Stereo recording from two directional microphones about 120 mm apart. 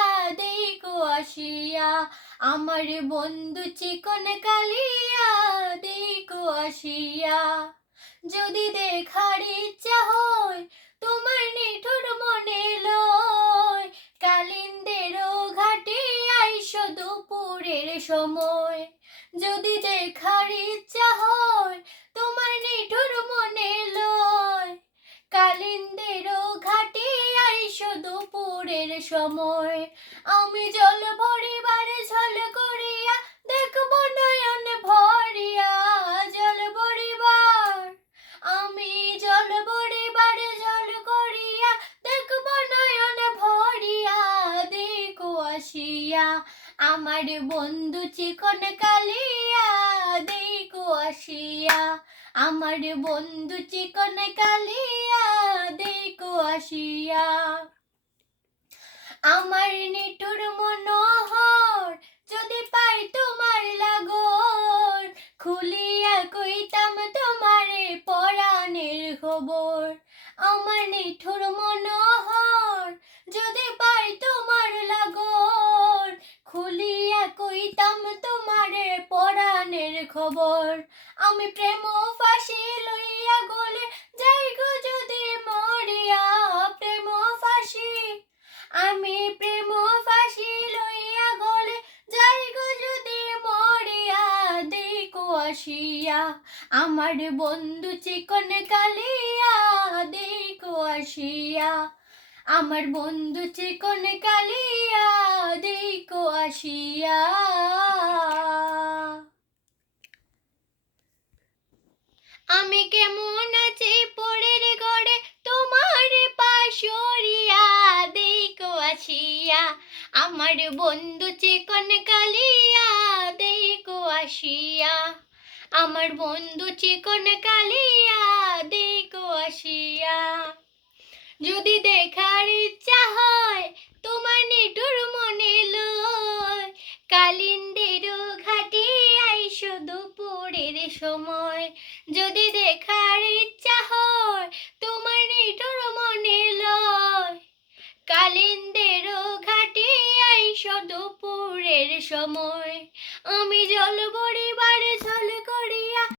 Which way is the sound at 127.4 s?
20° right (ahead or behind).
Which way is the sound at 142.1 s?
35° right (ahead or behind).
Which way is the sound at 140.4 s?
30° right (ahead or behind).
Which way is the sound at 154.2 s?
20° right (ahead or behind).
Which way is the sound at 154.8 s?
25° right (ahead or behind).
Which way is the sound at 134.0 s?
35° right (ahead or behind).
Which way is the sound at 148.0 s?
30° right (ahead or behind).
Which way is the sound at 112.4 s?
30° right (ahead or behind).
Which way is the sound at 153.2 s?
30° right (ahead or behind).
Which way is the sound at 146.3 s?
25° right (ahead or behind).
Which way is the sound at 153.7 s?
20° right (ahead or behind).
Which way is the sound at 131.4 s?
35° right (ahead or behind).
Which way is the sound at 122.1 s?
40° right (ahead or behind).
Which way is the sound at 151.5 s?
20° right (ahead or behind).